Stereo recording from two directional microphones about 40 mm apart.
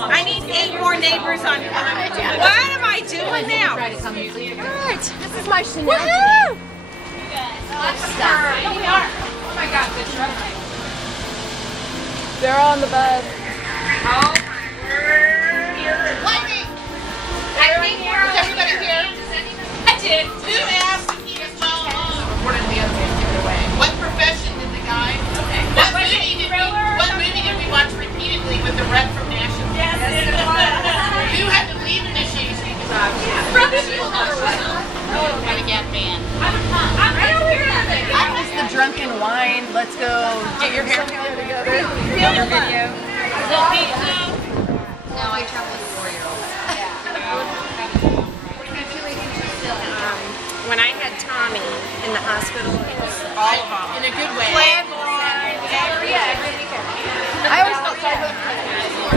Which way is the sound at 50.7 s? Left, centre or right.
Left.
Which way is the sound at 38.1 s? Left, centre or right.
Centre.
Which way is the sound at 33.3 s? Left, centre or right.
Centre.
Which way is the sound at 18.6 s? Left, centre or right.
Centre.